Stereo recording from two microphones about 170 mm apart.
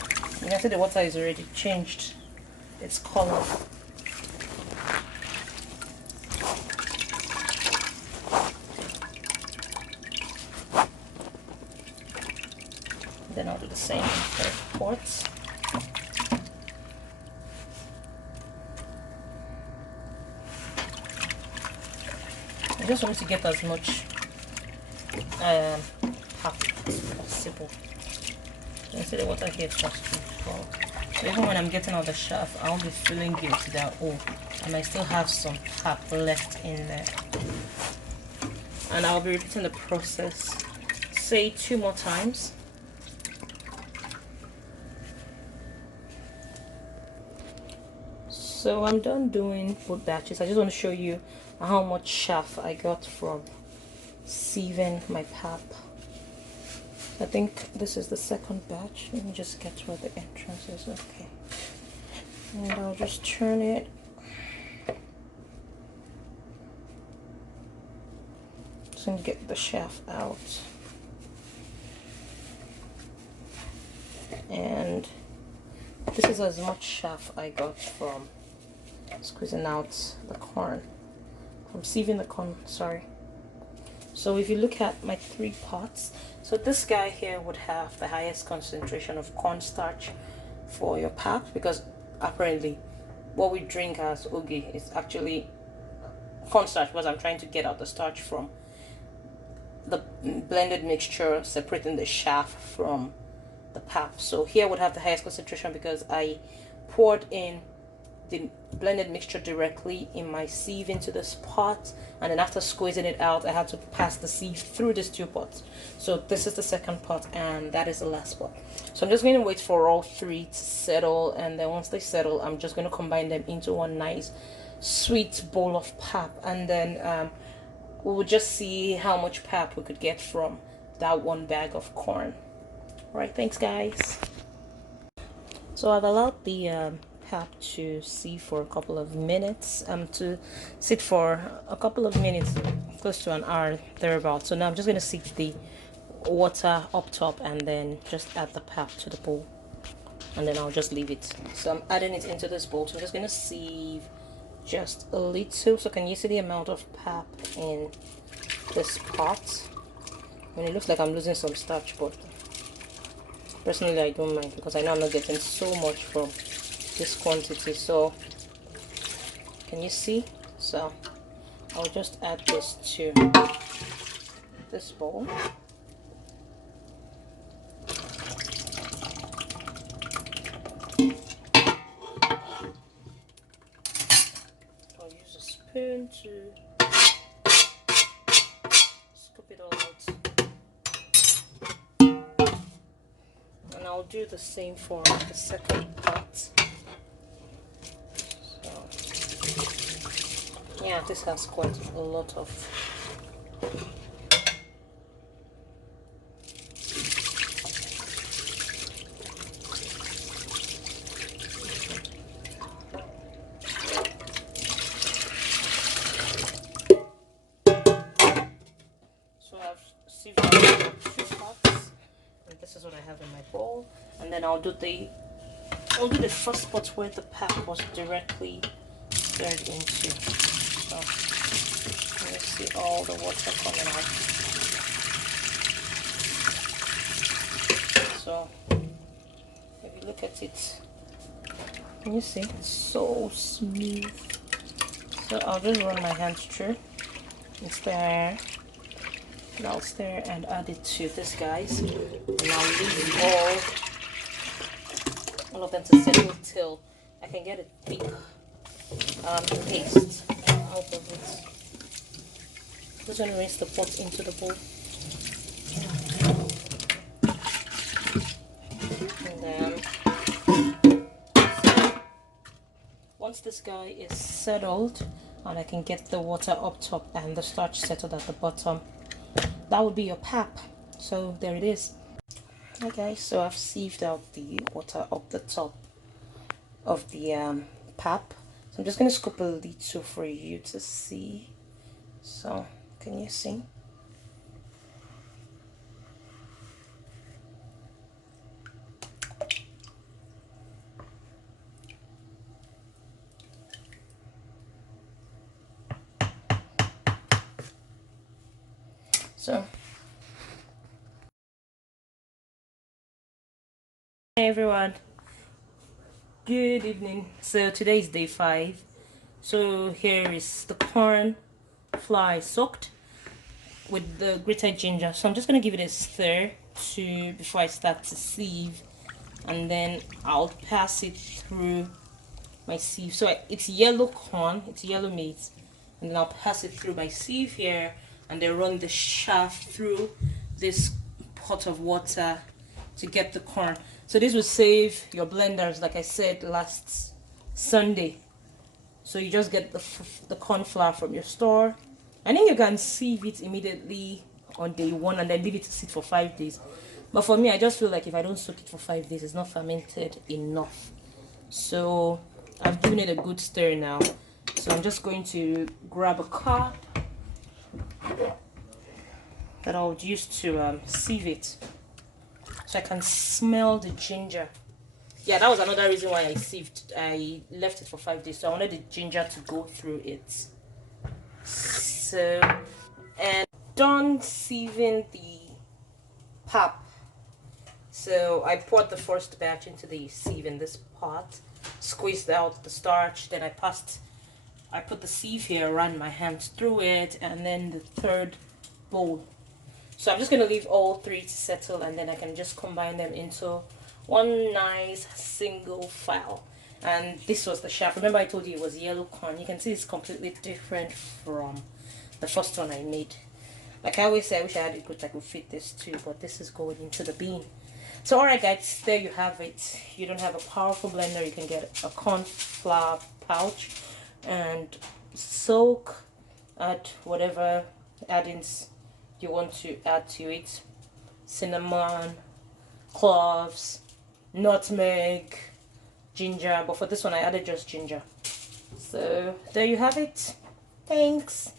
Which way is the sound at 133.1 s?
5° right (ahead or behind).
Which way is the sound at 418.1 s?
20° right (ahead or behind).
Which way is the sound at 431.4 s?
25° right (ahead or behind).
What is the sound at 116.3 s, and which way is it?
A woman's voice, 5° right (ahead or behind).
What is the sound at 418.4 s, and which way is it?
Speech, 20° right (ahead or behind).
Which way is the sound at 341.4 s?
50° right (ahead or behind).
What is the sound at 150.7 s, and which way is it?
Speech, 35° right (ahead or behind).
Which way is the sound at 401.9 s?
35° right (ahead or behind).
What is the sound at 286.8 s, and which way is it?
Speech, 10° right (ahead or behind).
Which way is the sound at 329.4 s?
35° right (ahead or behind).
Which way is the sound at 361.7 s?
25° right (ahead or behind).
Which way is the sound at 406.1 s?
40° right (ahead or behind).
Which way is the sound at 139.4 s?
15° right (ahead or behind).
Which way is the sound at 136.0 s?
25° right (ahead or behind).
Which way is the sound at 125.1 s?
Centre (ahead or behind).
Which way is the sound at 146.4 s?
40° right (ahead or behind).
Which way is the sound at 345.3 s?
20° right (ahead or behind).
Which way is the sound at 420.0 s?
35° right (ahead or behind).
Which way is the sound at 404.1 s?
30° right (ahead or behind).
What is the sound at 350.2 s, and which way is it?
Speech, 20° right (ahead or behind).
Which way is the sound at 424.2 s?
30° right (ahead or behind).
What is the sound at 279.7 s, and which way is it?
A woman's voice, 20° right (ahead or behind).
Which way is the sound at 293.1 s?
Centre (ahead or behind).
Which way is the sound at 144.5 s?
25° right (ahead or behind).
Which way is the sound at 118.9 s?
10° right (ahead or behind).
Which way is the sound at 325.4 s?
45° right (ahead or behind).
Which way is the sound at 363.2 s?
25° right (ahead or behind).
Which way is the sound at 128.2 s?
Centre (ahead or behind).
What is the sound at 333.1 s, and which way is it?
Speech, 35° right (ahead or behind).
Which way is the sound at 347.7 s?
15° right (ahead or behind).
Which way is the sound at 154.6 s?
25° right (ahead or behind).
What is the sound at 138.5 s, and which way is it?
Speech, 25° right (ahead or behind).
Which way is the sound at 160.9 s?
25° right (ahead or behind).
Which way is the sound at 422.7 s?
30° right (ahead or behind).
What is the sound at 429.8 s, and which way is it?
Speech, 30° right (ahead or behind).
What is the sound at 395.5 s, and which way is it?
Speech, 35° right (ahead or behind).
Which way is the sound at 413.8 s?
25° right (ahead or behind).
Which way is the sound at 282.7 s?
5° right (ahead or behind).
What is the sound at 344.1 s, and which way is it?
Speech, 40° right (ahead or behind).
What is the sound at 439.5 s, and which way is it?
Speech, 20° right (ahead or behind).